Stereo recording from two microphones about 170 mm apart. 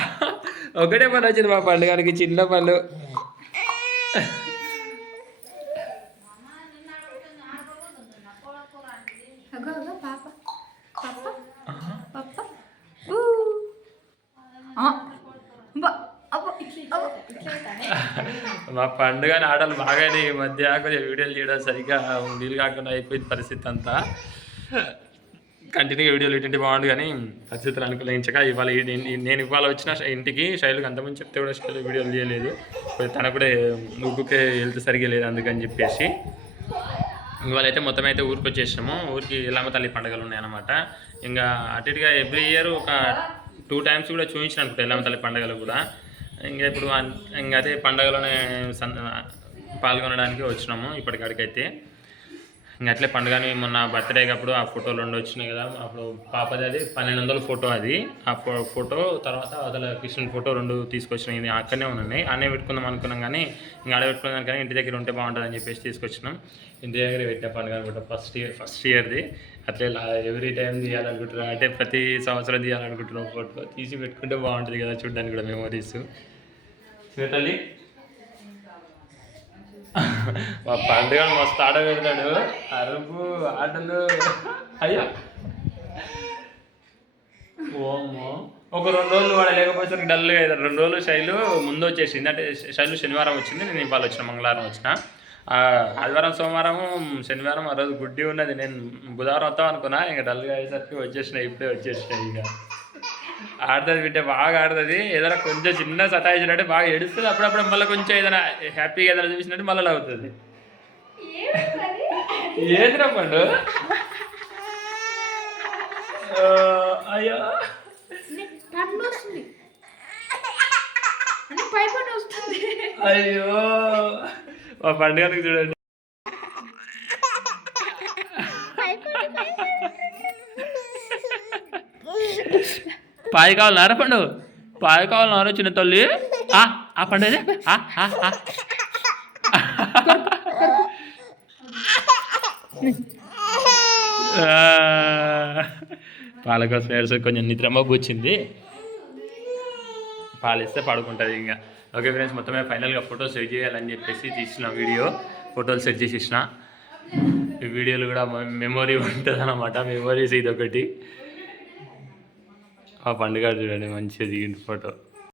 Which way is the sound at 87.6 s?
10° left (ahead or behind).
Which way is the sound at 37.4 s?
5° left (ahead or behind).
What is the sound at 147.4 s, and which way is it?
A man's voice, 50° left (ahead or behind).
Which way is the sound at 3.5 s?
50° left (ahead or behind).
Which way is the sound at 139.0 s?
15° left (ahead or behind).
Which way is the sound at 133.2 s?
5° left (ahead or behind).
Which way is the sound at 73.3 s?
60° right (ahead or behind).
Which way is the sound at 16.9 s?
15° left (ahead or behind).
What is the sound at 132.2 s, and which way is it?
Laughter, 90° left.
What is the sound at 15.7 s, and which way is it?
Hiccup, 10° left (ahead or behind).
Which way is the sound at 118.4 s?
5° left (ahead or behind).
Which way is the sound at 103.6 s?
5° right (ahead or behind).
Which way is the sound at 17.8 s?
10° right (ahead or behind).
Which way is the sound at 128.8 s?
90° left.